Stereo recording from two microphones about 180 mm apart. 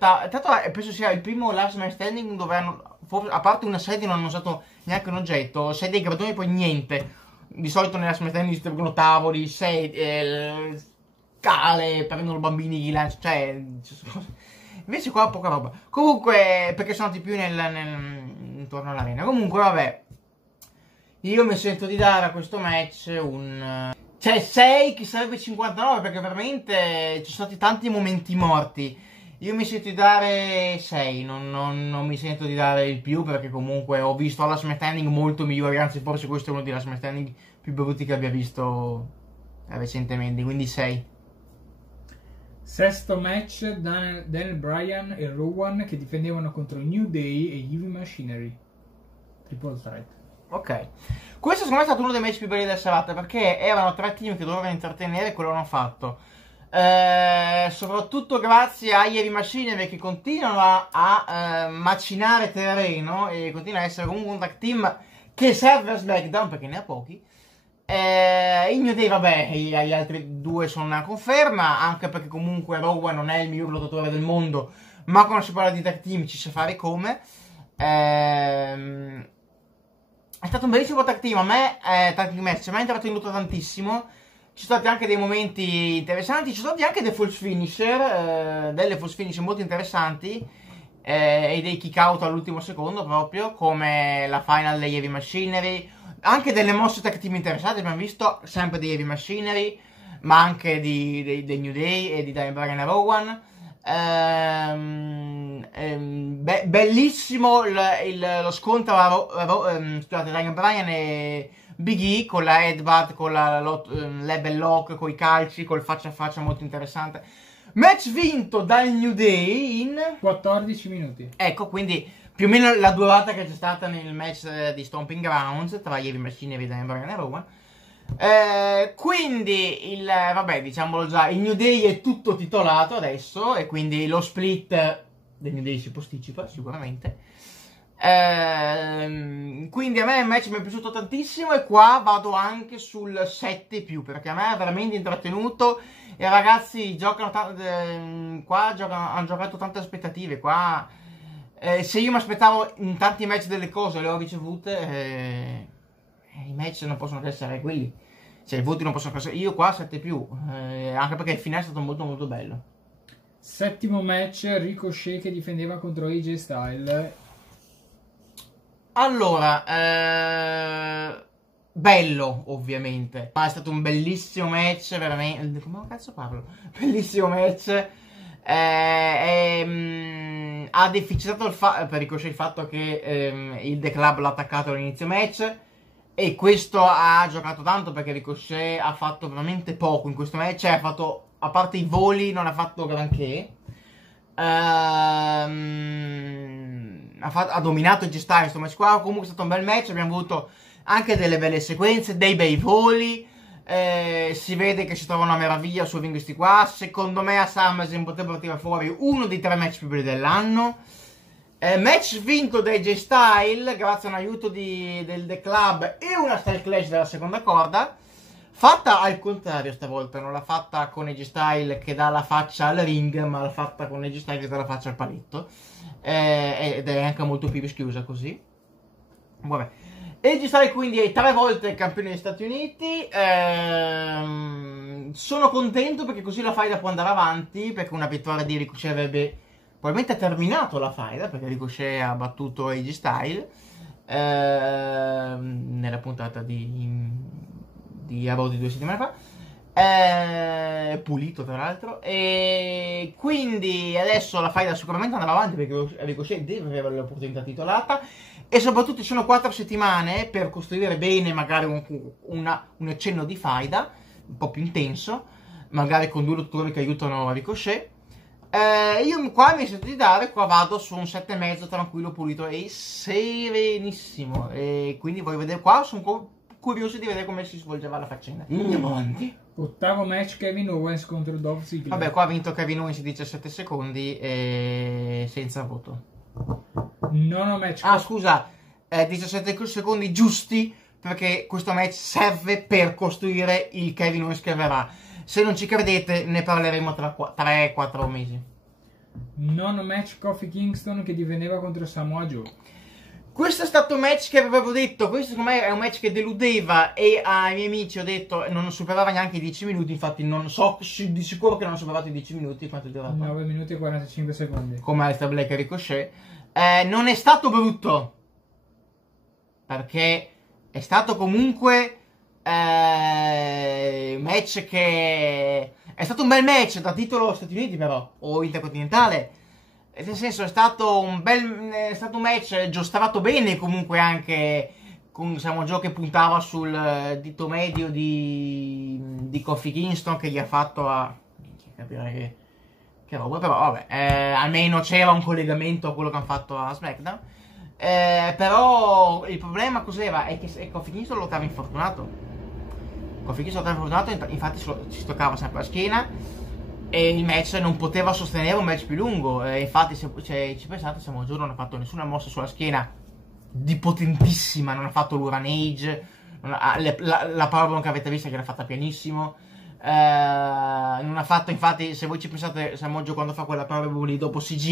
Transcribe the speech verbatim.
Τα, tanto penso sia il primo Last Man Standing dove hanno, forse, a parte una sedia, non hanno usato neanche un oggetto, sedia e gradoni e poi niente. Di solito nella Last Man Standing distribuono tavoli, sedie, scale, prendono bambini, cioè... Invece qua poca roba. Comunque, perché sono andati più nel, nel, intorno all'arena. Comunque, vabbè. Io mi sento di dare a questo match un... Cioè, sei che sarebbe cinquantanove, perché veramente ci sono stati tanti momenti morti. Io mi sento di dare sei, non, non, non mi sento di dare il più, perché comunque ho visto Last Man Standing molto migliori. Anzi, forse questo è uno dei Last Man Standing più brutti che abbia visto recentemente, quindi sei. Sesto match, Daniel, Daniel Bryan e Rowan che difendevano contro il New Day e Heavy Machinery. Triple threat. Ok. Questo secondo me è stato uno dei match più belli della serata, perché erano tre team che dovevano intrattenere e quello hanno fatto. Eh, soprattutto grazie a Heavy Machinery che continuano a, a eh, macinare terreno e continua a essere comunque un tag team che serve a SmackDown, perché ne ha pochi. Eh, il New Day, vabbè, gli altri due sono una conferma, anche perché comunque Rowan non è il miglior lottatore del mondo, ma quando si parla di tag team ci sa fare come. Eh, è stato un bellissimo tag team, a me eh, tag team match, a me è intrattenuto tantissimo. Ci sono stati anche dei momenti interessanti, ci sono stati anche dei false finisher, eh, delle false finisher molto interessanti, eh, e dei kick out all'ultimo secondo proprio, come la final degli Heavy Machinery. Anche delle mosse tag team interessanti abbiamo visto, sempre di Heavy Machinery, ma anche di, di, di New Day e di Daniel Bryan e Rowan. Ehm, ehm, be bellissimo il, il, lo scontro a Ro, Ro, ehm, scusate, Daniel Bryan e Big E con la headbutt, con la um, level lock, con i calci, col faccia a faccia molto interessante. Match vinto dal New Day in quattordici minuti. Ecco, quindi più o meno la durata che c'è stata nel match eh, di Stomping Grounds tra Heavy Machinery e Daniel Bryan e Rowan. Eh, quindi il, vabbè, diciamolo già, il New Day è tutto titolato adesso e quindi lo split del New Day si posticipa sicuramente. Eh, quindi a me il match mi è piaciuto tantissimo e qua vado anche sul sette più, perché a me è veramente intrattenuto e ragazzi giocano eh, qua giocano, hanno giocato tante aspettative qua. Eh, se io mi aspettavo in tanti match delle cose le ho ricevute, eh, i match non possono essere quelli, cioè i voti non possono essere, io qua sette più, eh, anche perché il finale è stato molto molto bello. Settimo match, Ricochet che difendeva contro A J Styles. Allora, eh, bello ovviamente, ma è stato un bellissimo match, veramente, come cazzo parlo? Bellissimo match, eh, eh, ha deficitato il fa per Ricochet il fatto che eh, il The Club l'ha attaccato all'inizio match e questo ha giocato tanto perché Ricochet ha fatto veramente poco in questo match, ha fatto, a parte i voli non ha fatto granché. ehm, ha, fatto, ha dominato G Styles questo match qua. Comunque è stato un bel match, abbiamo avuto anche delle belle sequenze, dei bei voli, eh, si vede che si trova una meraviglia su questi qua. Secondo me a SummerSlam potrebbero tirare fuori uno dei tre match più belli dell'anno. Eh, match vinto dai J-Style grazie a un aiuto di, del The Club e una Style Clash della seconda corda, fatta al contrario stavolta, non l'ha fatta con A J Styles che dà la faccia al ring, ma l'ha fatta con A J Styles che dà la faccia al paletto, eh, ed è anche molto più rischiosa così. Vabbè, A J Styles quindi è tre volte campione degli Stati Uniti. ehm, sono contento perché così la faida può andare avanti, perché una vittoria di Ricochet avrebbe probabilmente ha terminato la faida, perché Ricochet ha battuto A J Styles eh, nella puntata di, di Raw di due settimane fa, eh, pulito tra l'altro, e quindi adesso la faida sicuramente andrà avanti perché Ricochet deve avere l'opportunità titolata, e soprattutto ci sono quattro settimane per costruire bene magari un, una, un accenno di faida un po' più intenso, magari con due lottatori che aiutano Ricochet. Eh, io qua mi sento di dare, qua vado su un sette e mezzo tranquillo, pulito e serenissimo, e quindi voglio vedere qua, sono curioso di vedere come si svolgeva la faccenda. Andiamo mm. avanti. Ottavo match, Kevin Owens contro Dolph Ziggler. Vabbè, qua ha vinto Kevin Owens in diciassette secondi e senza voto. Nono match. Ah scusa, eh, diciassette secondi giusti, perché questo match serve per costruire il Kevin Owens che verrà. Se non ci credete ne parleremo tra tre quattro mesi. Nono match, Kofi Kingston che diveneva contro Samoa Joe. Questo è stato un match che avevo detto, questo secondo me è un match che deludeva, e ai miei amici ho detto non superava neanche i dieci minuti, infatti non so di sicuro che non ha superato i dieci minuti. Quanto è durato? nove minuti e quarantacinque secondi. Come Aleister Black e Ricochet. Eh, non è stato brutto, perché è stato comunque Eh, match che è stato un bel match da titolo Stati Uniti però, o intercontinentale, nel senso è stato un bel è stato un match giostrato bene, comunque anche con Samoa Joe che puntava sul dito medio di, di Kofi Kingston, che gli ha fatto a capire che, che roba, però vabbè, eh, almeno c'era un collegamento a quello che hanno fatto a SmackDown. Eh, però il problema cos'era? È che Kofi Kingston lo stava infortunato. Kofi Kingston stava infortunato, infatti si toccava sempre la schiena e il match non poteva sostenere un match più lungo. Eh, infatti, se cioè, ci pensate, Samoa Joe non ha fatto nessuna mossa sulla schiena di potentissima, non ha fatto l'Uranage, la, la, la Powerbomb che avete visto che l'ha fatta pianissimo. Eh, non ha fatto, infatti, se voi ci pensate, Samoa Joe quando fa quella Powerbomb lì dopo si gira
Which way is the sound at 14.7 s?
Centre (ahead or behind).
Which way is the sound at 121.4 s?
Centre (ahead or behind).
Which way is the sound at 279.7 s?
45° left (ahead or behind).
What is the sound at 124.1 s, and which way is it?
Speech, centre (ahead or behind).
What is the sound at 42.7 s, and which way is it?
Speech, 50° left (ahead or behind).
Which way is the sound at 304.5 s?
Centre (ahead or behind).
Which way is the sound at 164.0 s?
50° left (ahead or behind).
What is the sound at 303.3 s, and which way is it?
Speech, centre (ahead or behind).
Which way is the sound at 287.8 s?
10° left (ahead or behind).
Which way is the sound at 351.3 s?
5° left (ahead or behind).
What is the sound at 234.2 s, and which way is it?
Mantra, 5° left (ahead or behind).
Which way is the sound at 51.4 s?
5° left (ahead or behind).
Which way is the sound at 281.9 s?
Centre (ahead or behind).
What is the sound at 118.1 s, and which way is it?
Speech, 10° left (ahead or behind).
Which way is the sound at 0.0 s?
5° left (ahead or behind).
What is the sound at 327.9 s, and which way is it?
Speech, 5° left (ahead or behind).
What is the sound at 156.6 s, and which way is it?
Speech, 5° left (ahead or behind).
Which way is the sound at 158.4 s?
Centre (ahead or behind).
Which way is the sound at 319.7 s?
Centre (ahead or behind).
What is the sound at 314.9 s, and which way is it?
Speech, 5° left (ahead or behind).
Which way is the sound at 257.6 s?
10° left (ahead or behind).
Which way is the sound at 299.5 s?
50° left (ahead or behind).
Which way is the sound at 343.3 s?
Centre (ahead or behind).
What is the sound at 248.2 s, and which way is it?
Speech, 5° left (ahead or behind).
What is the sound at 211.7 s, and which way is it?
Speech, 5° left (ahead or behind).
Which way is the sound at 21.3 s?
10° left (ahead or behind).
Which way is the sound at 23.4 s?
10° left (ahead or behind).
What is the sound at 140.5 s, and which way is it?
Speech, 10° left (ahead or behind).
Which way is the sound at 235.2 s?
10° left (ahead or behind).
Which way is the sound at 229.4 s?
Centre (ahead or behind).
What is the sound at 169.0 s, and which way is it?
Speech, 5° left (ahead or behind).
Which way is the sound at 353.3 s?
5° left (ahead or behind).